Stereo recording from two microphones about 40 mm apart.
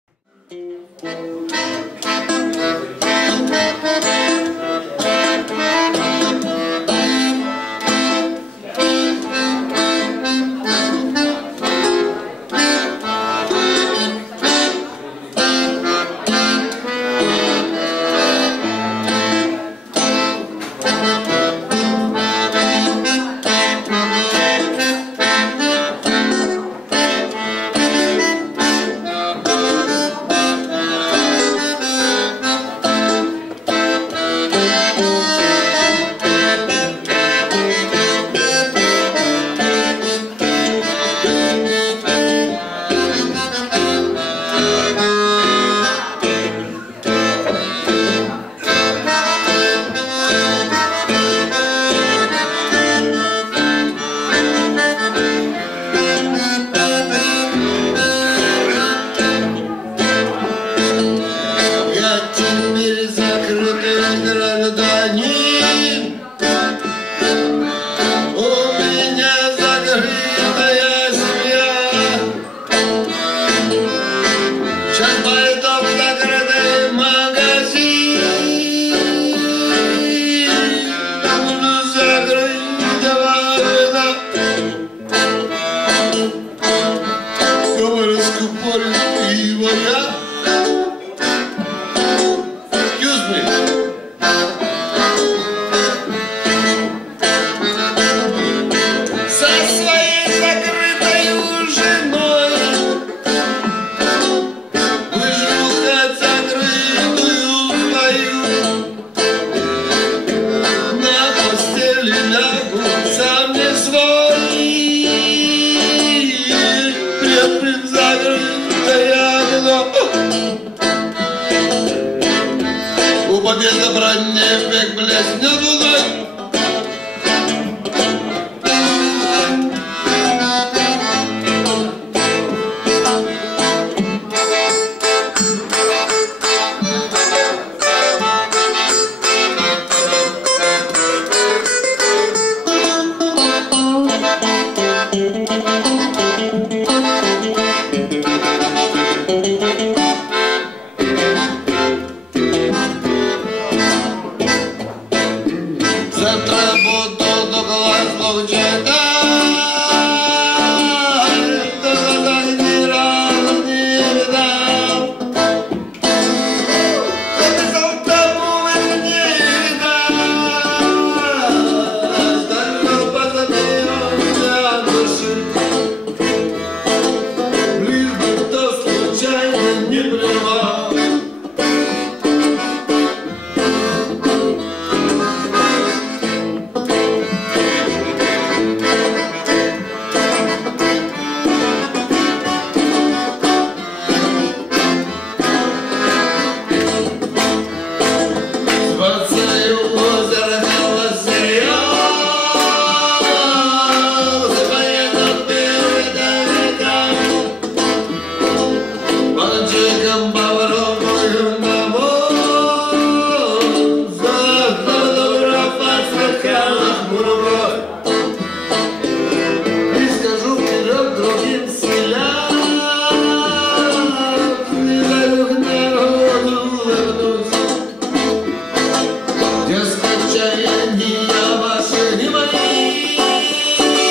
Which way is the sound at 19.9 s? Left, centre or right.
Right.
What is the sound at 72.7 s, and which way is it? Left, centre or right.
Accordion, right.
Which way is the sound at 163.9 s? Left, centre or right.
Right.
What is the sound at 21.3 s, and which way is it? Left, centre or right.
Accordion, right.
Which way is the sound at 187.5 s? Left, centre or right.
Right.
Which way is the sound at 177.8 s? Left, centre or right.
Right.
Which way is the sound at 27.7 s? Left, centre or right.
Right.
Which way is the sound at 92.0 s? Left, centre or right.
Right.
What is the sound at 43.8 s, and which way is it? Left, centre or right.
Music, centre.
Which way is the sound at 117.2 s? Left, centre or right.
Centre.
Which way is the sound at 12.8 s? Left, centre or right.
Centre.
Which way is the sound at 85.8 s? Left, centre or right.
Right.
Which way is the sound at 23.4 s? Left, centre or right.
Right.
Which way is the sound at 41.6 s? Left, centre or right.
Right.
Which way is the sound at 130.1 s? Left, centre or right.
Right.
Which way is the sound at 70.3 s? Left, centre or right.
Right.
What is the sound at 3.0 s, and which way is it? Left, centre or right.
Accordion, right.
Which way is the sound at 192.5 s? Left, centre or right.
Right.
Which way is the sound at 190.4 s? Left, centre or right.
Right.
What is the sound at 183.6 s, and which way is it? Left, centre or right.
Music, right.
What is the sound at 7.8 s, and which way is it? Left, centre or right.
Music, right.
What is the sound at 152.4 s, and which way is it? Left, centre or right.
Accordion, right.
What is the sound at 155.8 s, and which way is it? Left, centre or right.
Music, right.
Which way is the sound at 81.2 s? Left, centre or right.
Right.